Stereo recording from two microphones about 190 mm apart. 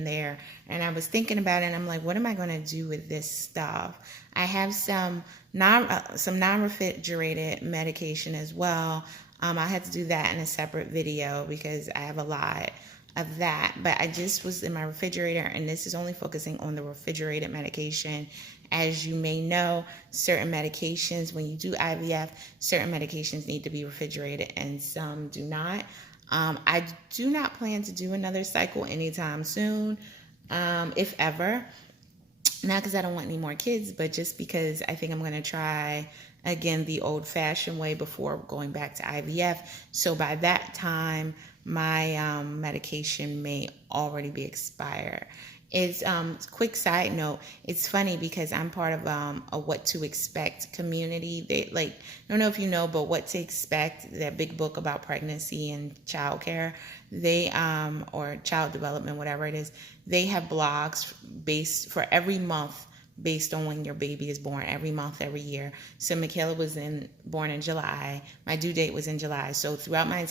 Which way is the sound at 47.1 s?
20° right (ahead or behind).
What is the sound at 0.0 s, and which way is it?
A woman's voice, 15° right (ahead or behind).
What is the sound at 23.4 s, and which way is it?
Speech, 20° right (ahead or behind).